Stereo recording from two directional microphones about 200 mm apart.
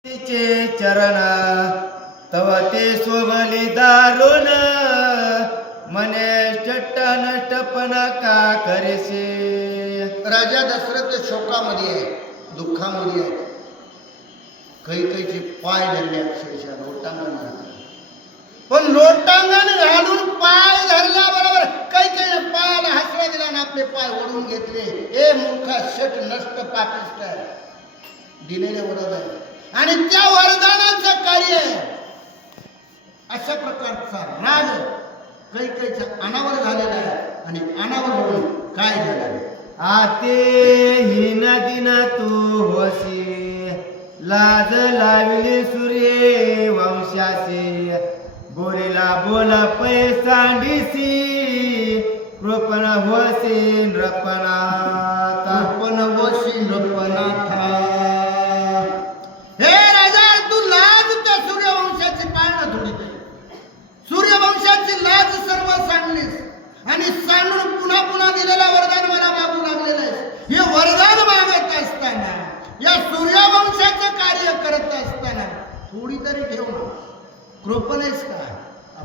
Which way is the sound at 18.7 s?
20° right (ahead or behind).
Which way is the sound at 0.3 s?
15° right (ahead or behind).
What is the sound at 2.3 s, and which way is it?
Chant, 15° right (ahead or behind).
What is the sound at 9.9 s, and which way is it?
Mantra, 20° right (ahead or behind).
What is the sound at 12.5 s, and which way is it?
A man's voice, 20° right (ahead or behind).